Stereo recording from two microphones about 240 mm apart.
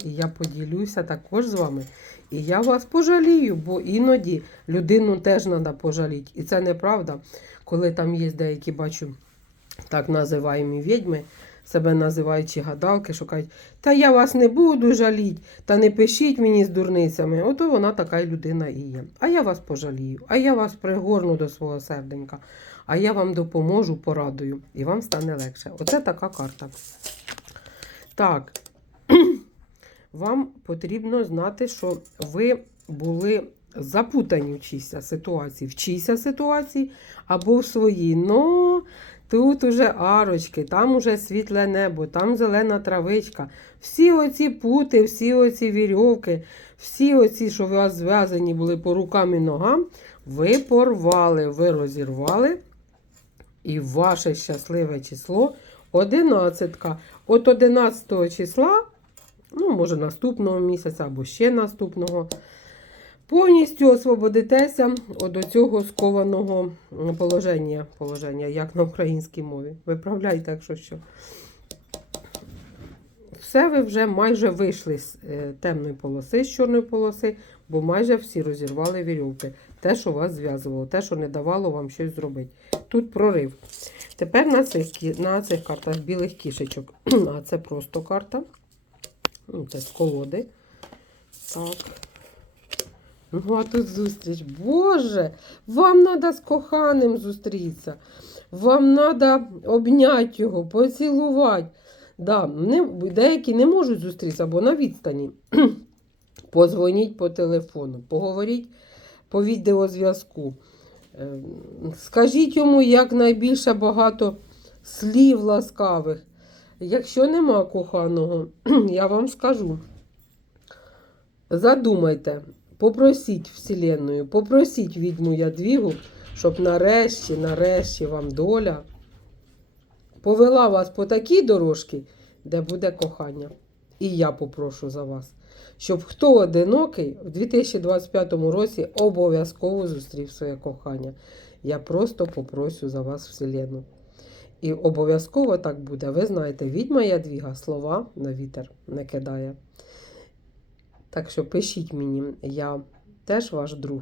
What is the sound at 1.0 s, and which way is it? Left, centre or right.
Speech, left.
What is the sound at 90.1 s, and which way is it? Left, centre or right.
Speech, left.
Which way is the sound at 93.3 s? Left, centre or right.
Left.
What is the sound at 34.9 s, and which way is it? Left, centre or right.
Speech, left.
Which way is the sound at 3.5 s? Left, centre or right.
Left.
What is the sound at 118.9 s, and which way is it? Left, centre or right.
Speech, left.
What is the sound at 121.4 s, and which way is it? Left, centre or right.
Speech, centre.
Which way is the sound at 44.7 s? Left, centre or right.
Left.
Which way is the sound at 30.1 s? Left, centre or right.
Left.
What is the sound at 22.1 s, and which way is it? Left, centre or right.
Speech, left.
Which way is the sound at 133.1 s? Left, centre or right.
Centre.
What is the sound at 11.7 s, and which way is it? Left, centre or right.
Speech, left.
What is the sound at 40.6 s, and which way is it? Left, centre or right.
Speech, left.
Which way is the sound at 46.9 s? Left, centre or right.
Left.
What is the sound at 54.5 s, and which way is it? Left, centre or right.
Speech, left.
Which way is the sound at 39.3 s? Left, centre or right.
Left.